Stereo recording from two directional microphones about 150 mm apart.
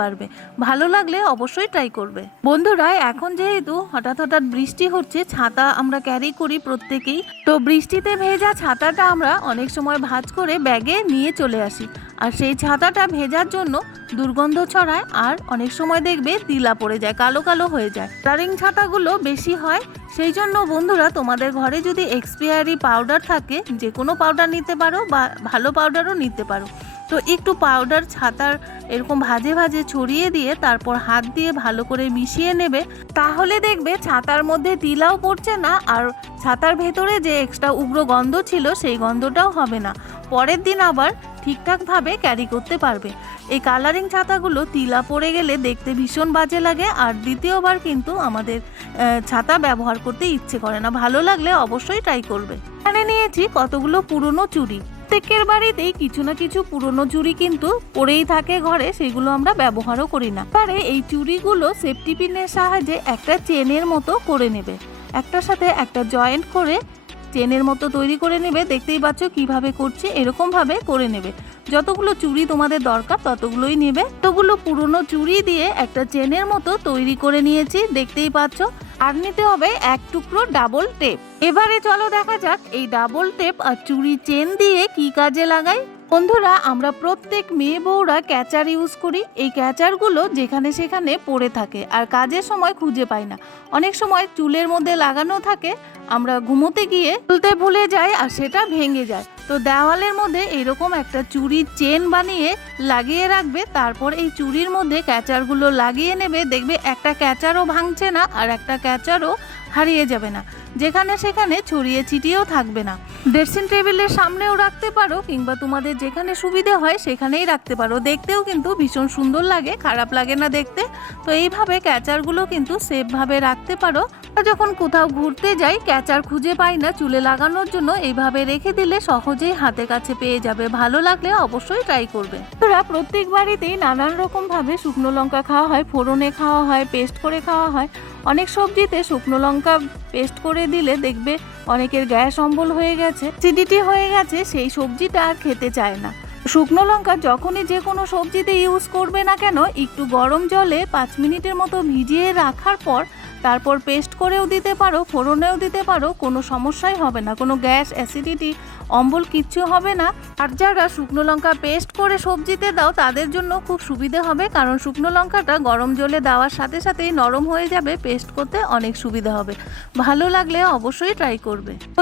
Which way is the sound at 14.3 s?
15° left (ahead or behind).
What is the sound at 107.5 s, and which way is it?
A woman's voice, 20° left (ahead or behind).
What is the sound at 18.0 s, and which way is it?
Speech, 25° left (ahead or behind).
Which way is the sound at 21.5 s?
20° left (ahead or behind).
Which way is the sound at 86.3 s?
25° left (ahead or behind).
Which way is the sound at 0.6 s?
20° left (ahead or behind).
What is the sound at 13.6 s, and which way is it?
Speech, 5° left (ahead or behind).